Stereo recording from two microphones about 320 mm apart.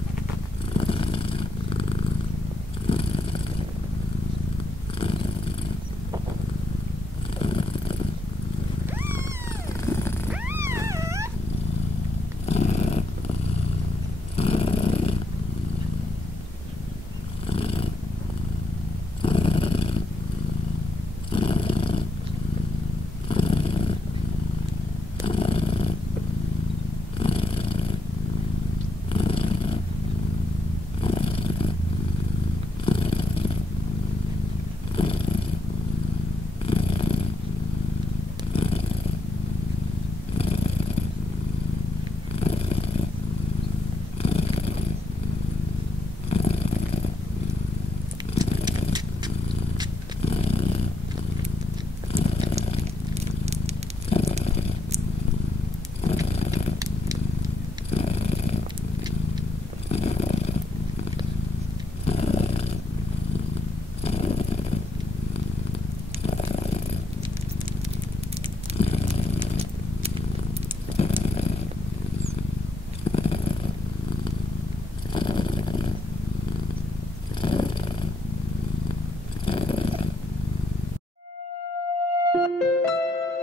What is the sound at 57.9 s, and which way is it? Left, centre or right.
Purr, centre.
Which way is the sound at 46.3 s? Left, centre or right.
Centre.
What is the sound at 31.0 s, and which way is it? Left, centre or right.
Purr, centre.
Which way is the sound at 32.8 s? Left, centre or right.
Centre.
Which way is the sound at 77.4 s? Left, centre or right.
Centre.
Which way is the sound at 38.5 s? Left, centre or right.
Centre.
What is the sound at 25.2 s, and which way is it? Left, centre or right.
Purr, centre.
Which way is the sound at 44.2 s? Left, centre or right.
Centre.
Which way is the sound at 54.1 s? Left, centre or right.
Centre.